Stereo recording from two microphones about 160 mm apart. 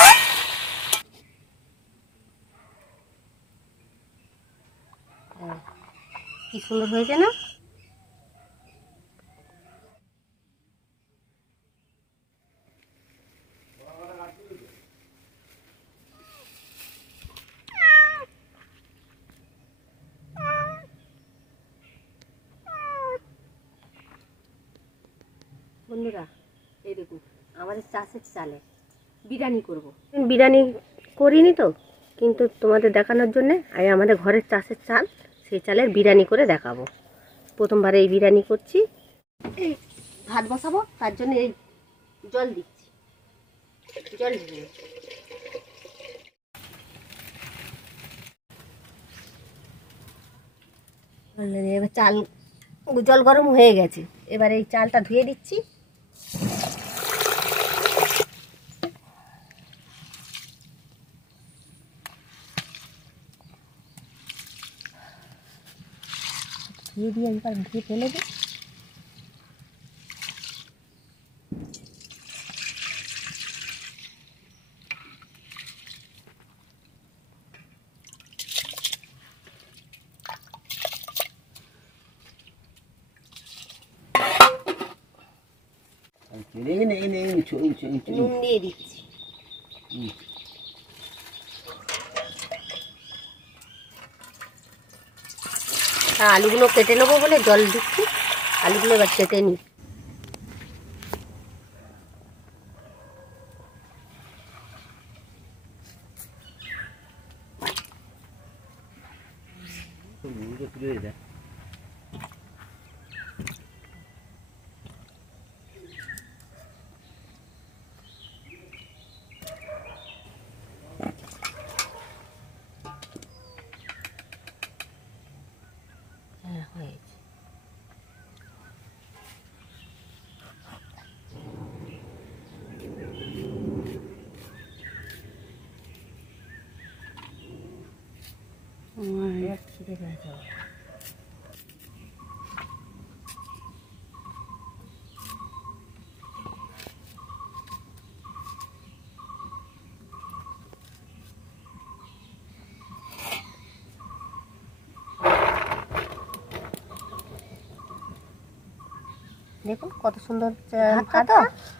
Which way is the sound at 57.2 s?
25° left (ahead or behind).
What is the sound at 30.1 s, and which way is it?
Speech, 10° left (ahead or behind).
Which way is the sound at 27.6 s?
20° left (ahead or behind).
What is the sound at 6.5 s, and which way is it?
Speech, centre (ahead or behind).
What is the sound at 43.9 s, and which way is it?
Speech, centre (ahead or behind).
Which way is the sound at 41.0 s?
5° left (ahead or behind).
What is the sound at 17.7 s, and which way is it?
Cat, 15° right (ahead or behind).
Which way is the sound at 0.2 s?
25° left (ahead or behind).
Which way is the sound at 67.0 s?
25° left (ahead or behind).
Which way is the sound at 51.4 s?
45° left (ahead or behind).